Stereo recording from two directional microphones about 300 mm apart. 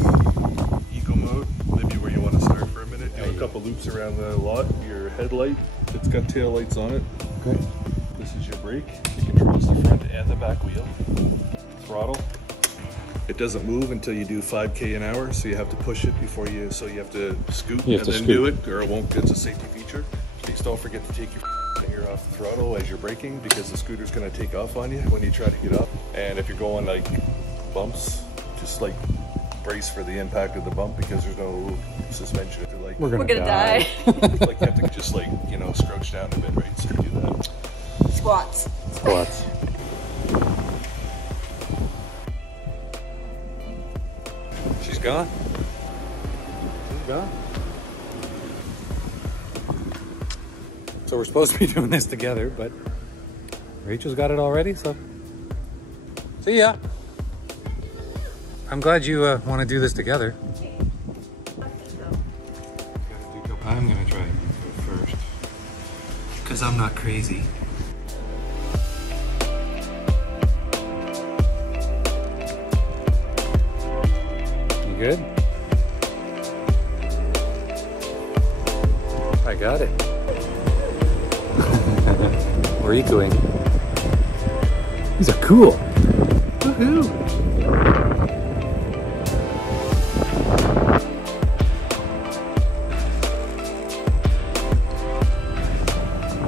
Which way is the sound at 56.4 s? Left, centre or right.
Centre.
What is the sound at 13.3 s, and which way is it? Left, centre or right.
Speech, centre.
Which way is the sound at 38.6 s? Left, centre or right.
Centre.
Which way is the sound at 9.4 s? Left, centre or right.
Centre.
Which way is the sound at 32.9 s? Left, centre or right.
Centre.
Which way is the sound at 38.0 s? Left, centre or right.
Centre.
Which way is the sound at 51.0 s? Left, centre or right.
Centre.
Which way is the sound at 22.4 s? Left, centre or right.
Centre.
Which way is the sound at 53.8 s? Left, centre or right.
Centre.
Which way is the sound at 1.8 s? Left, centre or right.
Centre.